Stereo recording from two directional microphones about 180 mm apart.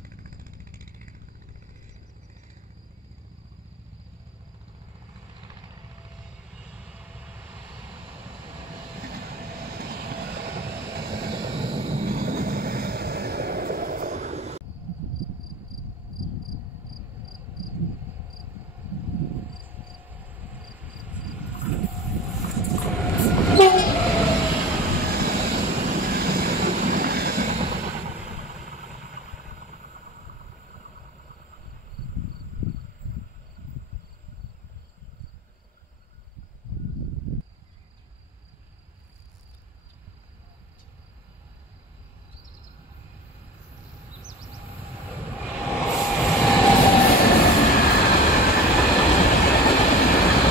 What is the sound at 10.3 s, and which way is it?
Train, 60° right (ahead or behind).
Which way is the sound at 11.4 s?
30° right (ahead or behind).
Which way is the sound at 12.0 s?
50° right (ahead or behind).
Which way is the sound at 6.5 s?
5° right (ahead or behind).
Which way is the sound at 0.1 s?
50° right (ahead or behind).